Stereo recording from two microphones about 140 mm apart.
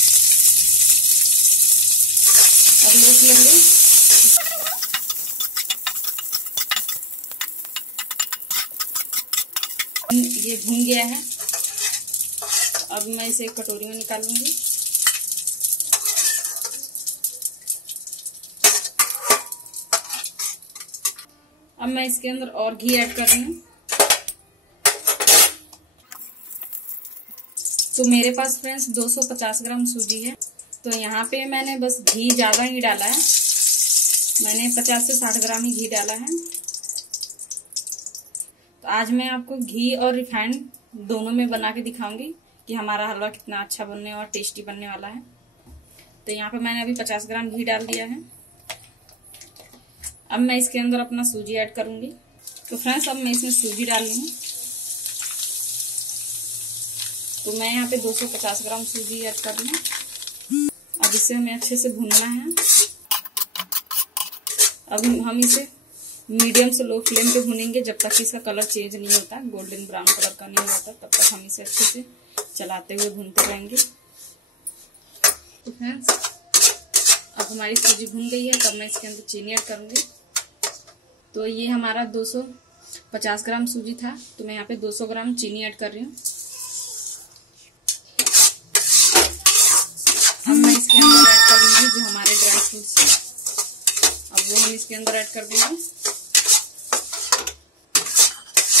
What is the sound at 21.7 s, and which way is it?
A woman's voice, 55° right (ahead or behind).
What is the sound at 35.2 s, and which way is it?
A woman's voice, 55° right (ahead or behind).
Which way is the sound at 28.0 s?
50° right (ahead or behind).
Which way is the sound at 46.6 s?
70° right (ahead or behind).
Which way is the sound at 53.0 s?
50° right (ahead or behind).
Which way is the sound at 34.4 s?
65° right (ahead or behind).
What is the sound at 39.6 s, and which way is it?
Speech, 60° right (ahead or behind).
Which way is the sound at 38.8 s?
60° right (ahead or behind).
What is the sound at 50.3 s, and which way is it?
Speech, 65° right (ahead or behind).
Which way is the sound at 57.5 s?
55° right (ahead or behind).